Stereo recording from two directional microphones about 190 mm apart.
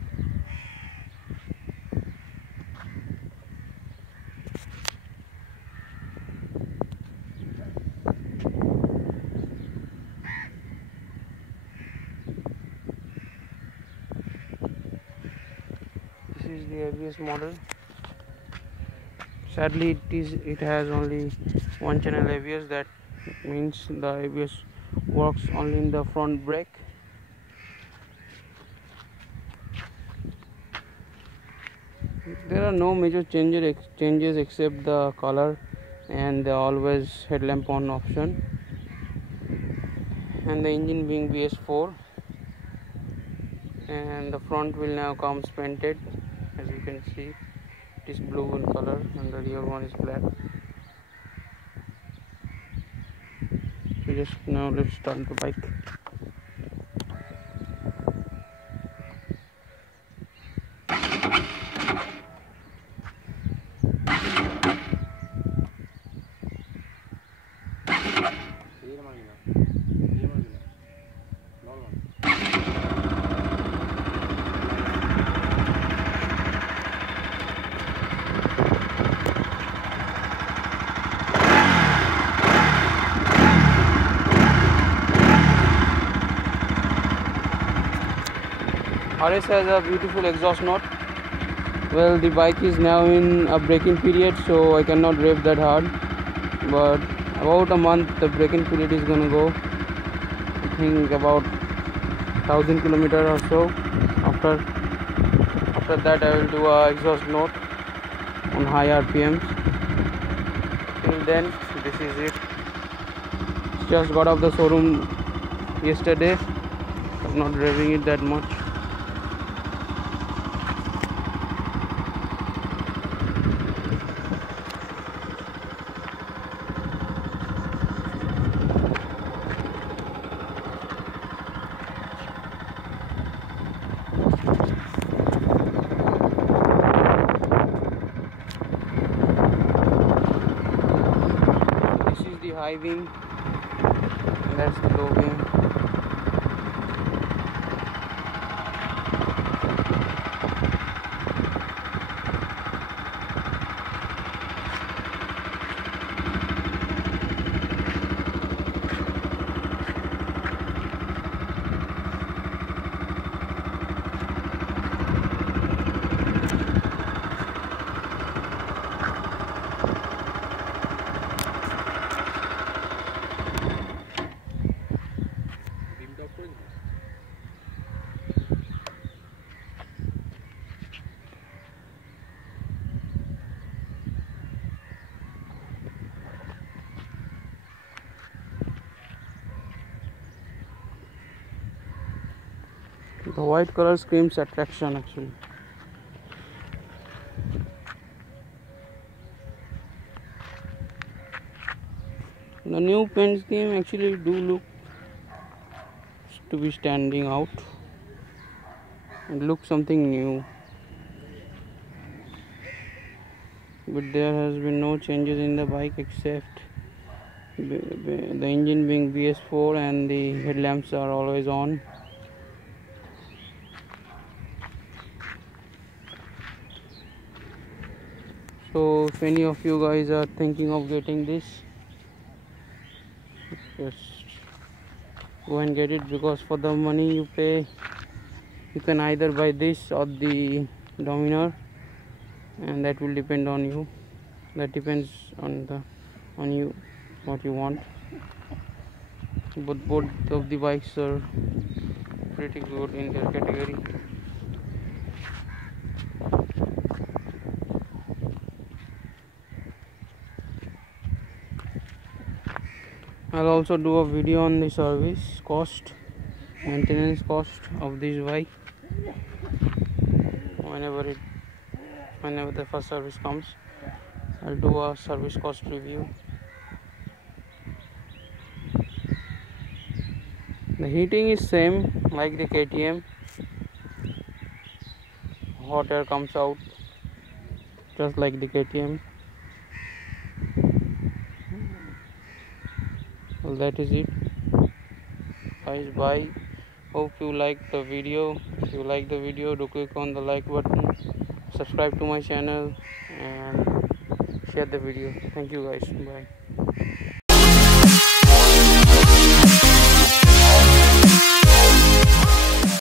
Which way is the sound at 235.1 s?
20° right (ahead or behind).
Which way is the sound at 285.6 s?
15° right (ahead or behind).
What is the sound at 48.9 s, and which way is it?
Speech, 15° right (ahead or behind).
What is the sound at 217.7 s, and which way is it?
Speech, 15° right (ahead or behind).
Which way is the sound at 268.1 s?
10° right (ahead or behind).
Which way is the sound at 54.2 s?
Centre (ahead or behind).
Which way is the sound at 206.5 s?
20° right (ahead or behind).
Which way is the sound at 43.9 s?
15° right (ahead or behind).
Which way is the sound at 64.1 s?
Centre (ahead or behind).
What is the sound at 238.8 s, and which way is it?
Speech, 15° right (ahead or behind).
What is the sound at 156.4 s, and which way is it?
Vehicle, 5° left (ahead or behind).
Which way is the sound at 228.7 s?
5° right (ahead or behind).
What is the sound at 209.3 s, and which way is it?
Speech, 10° right (ahead or behind).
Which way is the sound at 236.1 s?
20° right (ahead or behind).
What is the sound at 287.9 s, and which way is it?
Speech, 15° right (ahead or behind).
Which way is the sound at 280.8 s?
10° right (ahead or behind).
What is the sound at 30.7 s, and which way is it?
Walk, 10° right (ahead or behind).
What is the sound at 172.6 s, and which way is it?
Vehicle, 15° right (ahead or behind).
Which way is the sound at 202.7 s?
25° right (ahead or behind).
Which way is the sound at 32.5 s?
10° right (ahead or behind).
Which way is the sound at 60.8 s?
10° right (ahead or behind).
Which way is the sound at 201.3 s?
10° right (ahead or behind).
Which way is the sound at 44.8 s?
15° right (ahead or behind).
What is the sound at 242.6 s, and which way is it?
Speech, 10° right (ahead or behind).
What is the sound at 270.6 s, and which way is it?
Speech, 15° right (ahead or behind).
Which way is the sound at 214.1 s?
10° right (ahead or behind).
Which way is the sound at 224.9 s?
15° right (ahead or behind).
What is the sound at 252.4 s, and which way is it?
Speech, 5° right (ahead or behind).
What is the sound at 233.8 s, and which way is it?
Speech, 20° right (ahead or behind).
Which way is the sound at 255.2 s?
10° right (ahead or behind).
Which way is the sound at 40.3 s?
20° right (ahead or behind).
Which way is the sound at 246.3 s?
15° right (ahead or behind).